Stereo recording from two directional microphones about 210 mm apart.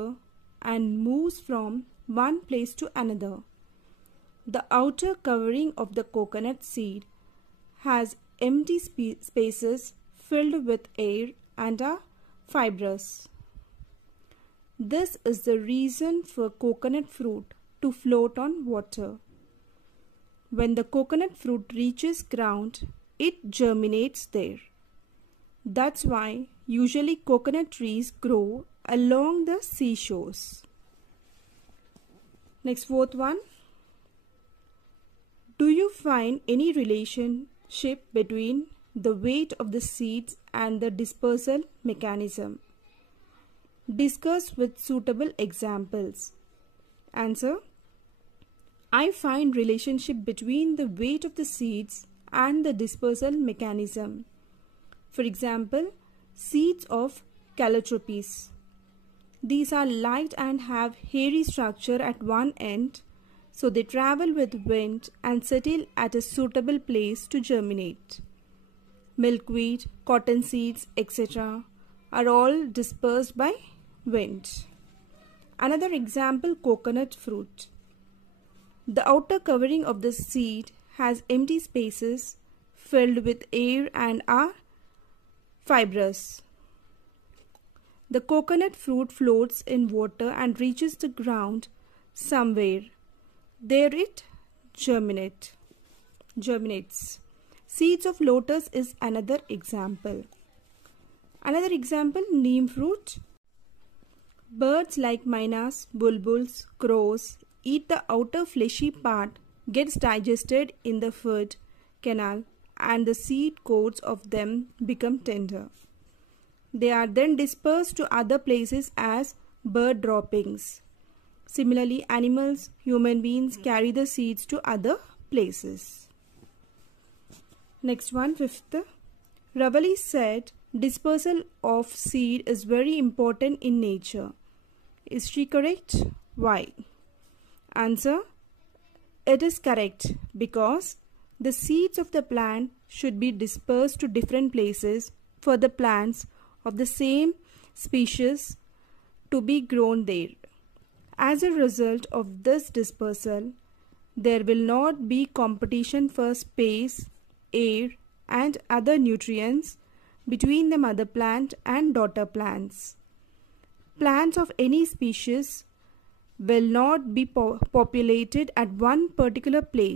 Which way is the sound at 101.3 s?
30° right (ahead or behind).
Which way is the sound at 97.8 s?
35° right (ahead or behind).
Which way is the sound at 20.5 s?
30° right (ahead or behind).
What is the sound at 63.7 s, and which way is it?
A woman's voice, 30° right (ahead or behind).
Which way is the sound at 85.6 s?
35° right (ahead or behind).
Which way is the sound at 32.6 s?
25° right (ahead or behind).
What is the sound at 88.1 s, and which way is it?
Speech, 40° right (ahead or behind).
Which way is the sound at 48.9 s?
30° right (ahead or behind).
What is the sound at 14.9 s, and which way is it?
A woman's voice, 30° right (ahead or behind).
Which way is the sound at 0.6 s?
30° right (ahead or behind).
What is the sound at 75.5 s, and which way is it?
A woman's voice, 25° right (ahead or behind).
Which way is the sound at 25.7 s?
30° right (ahead or behind).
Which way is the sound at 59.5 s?
30° right (ahead or behind).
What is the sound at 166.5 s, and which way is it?
Speech, 35° right (ahead or behind).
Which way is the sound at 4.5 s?
30° right (ahead or behind).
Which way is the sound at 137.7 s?
30° right (ahead or behind).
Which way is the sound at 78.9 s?
35° right (ahead or behind).